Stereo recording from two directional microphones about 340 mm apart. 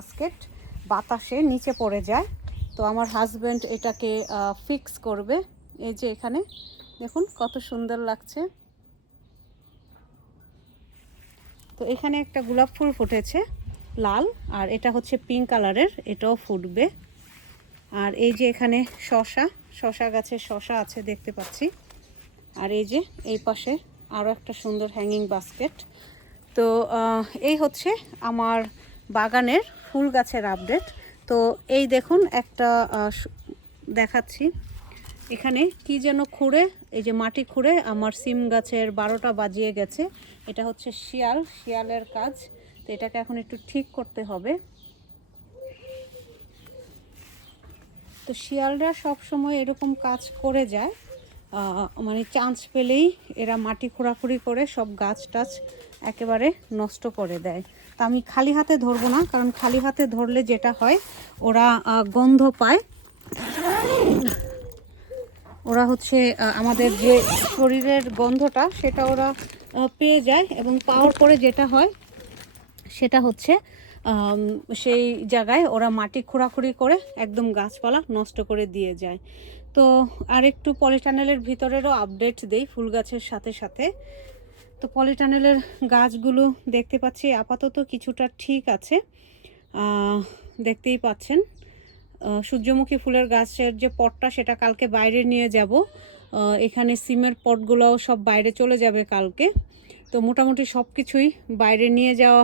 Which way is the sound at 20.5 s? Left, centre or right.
Right.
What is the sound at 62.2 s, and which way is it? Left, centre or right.
Speech, centre.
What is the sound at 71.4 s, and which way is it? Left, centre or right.
Speech, right.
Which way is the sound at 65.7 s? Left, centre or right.
Centre.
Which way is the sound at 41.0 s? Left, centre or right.
Centre.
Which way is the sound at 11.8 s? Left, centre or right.
Centre.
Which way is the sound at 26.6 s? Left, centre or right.
Centre.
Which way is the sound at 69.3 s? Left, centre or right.
Right.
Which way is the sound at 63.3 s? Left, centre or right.
Centre.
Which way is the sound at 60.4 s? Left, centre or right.
Right.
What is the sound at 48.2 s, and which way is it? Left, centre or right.
Speech, centre.